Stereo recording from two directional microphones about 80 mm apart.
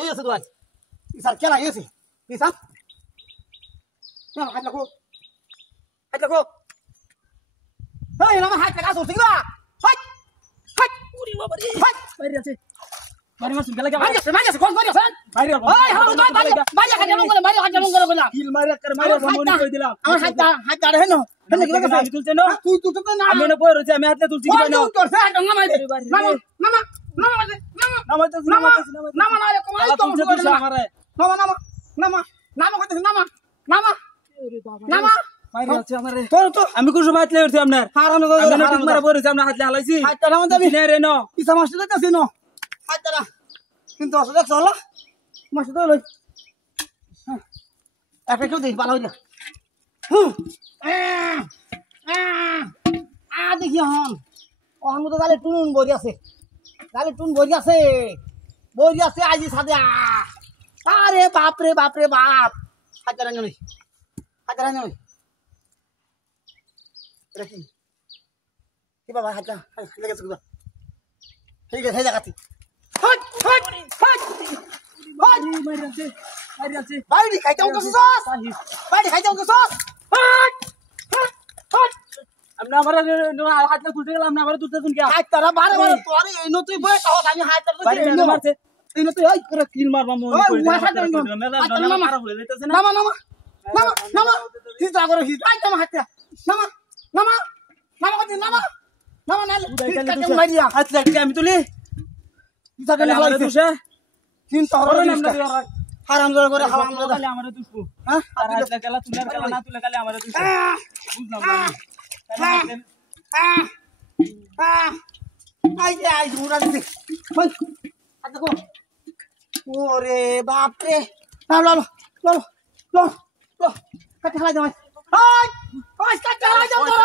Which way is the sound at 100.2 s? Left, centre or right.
Centre.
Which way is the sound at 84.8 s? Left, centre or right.
Centre.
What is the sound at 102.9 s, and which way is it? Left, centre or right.
A woman's voice, centre.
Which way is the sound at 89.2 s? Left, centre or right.
Left.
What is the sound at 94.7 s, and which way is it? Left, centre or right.
A woman's voice, centre.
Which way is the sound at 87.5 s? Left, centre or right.
Right.